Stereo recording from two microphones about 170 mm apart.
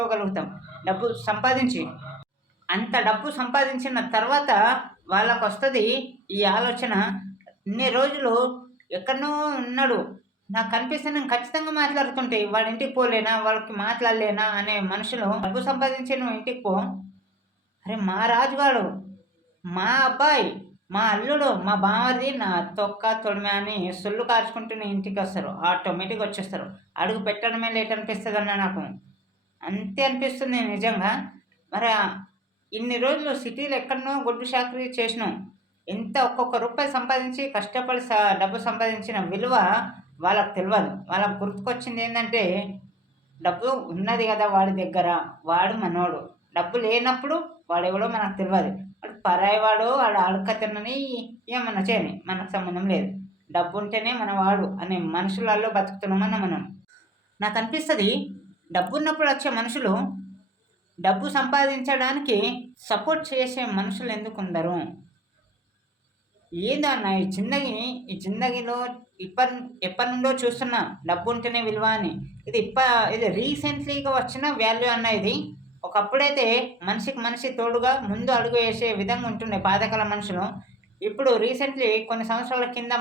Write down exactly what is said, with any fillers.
గలుగుతాం, డబ్బు సంపాదించి. అంత డబ్బు సంపాదించిన తర్వాత వాళ్ళకు వస్తుంది ఈ ఆలోచన, ఇన్ని రోజులు ఎక్కడనో ఉన్నాడు, నాకు కనిపిస్తే నేను ఖచ్చితంగా మాట్లాడుతుంటే వాడి ఇంటికి పోలేనా, వాళ్ళకి మాట్లాడలేనా అనే మనుషులు డబ్బు సంపాదించి నువ్వు ఇంటికి పో, అరే మా రాజుగాడు, మా అబ్బాయి, మా అల్లుడు, మా బావది నా తొక్క తొడిమే అని సొల్లు కార్చుకుంటూ ఇంటికి వస్తారు, ఆటోమేటిక్గా వచ్చేస్తారు. అడుగు పెట్టడమే లేట్ అనిపిస్తుంది అన్న, నాకు అంతే అనిపిస్తుంది నిజంగా. మరి ఇన్ని రోజులు సిటీలో ఎక్కడనో గుడ్డు చాకరీ చేసినాం, ఎంత ఒక్కొక్క రూపాయి సంపాదించి కష్టపడి డబ్బు సంపాదించిన విలువ వాళ్ళకు తెలియదు. వాళ్ళకు గుర్తుకొచ్చింది ఏంటంటే డబ్బు ఉన్నది కదా వాడి దగ్గర, వాడు మనోడు, డబ్బు లేనప్పుడు వాడెవడో మనకు తెలియదు, వాడు పరాయివాడు, వాడు అడుక్క తిన్నని ఏమన్నా చేయని మనకు సంబంధం లేదు, డబ్బు ఉంటేనే మన వాడు అనే మనుషులలో బతుకుతున్నామన్న మనం. నాకు అనిపిస్తుంది డబ్బు ఉన్నప్పుడు వచ్చే మనుషులు డబ్బు సంపాదించడానికి సపోర్ట్ చేసే మనుషులు ఎందుకు ఉండరు? ఏందన్న ఈ జిందగీ ఈ జిందగీలో ఇప్పటి ఎప్పటి నుండో చూస్తున్నా డబ్బు ఉంటేనే విలువ అని. ఇది ఇప్ప ఇది రీసెంట్లీగా వచ్చిన వాల్యూ అన్న. ఇది ఒకప్పుడైతే మనిషికి మనిషి తోడుగా ముందు అడుగు వేసే విధంగా ఉంటుండే పాతకాల మనుషులు. ఇప్పుడు రీసెంట్లీ కొన్ని సంవత్సరాల కింద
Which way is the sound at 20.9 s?
15° right (ahead or behind).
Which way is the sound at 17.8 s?
15° right (ahead or behind).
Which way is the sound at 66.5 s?
20° right (ahead or behind).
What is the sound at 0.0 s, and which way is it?
A woman's voice, 15° right (ahead or behind).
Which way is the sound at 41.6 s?
20° right (ahead or behind).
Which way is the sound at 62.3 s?
20° right (ahead or behind).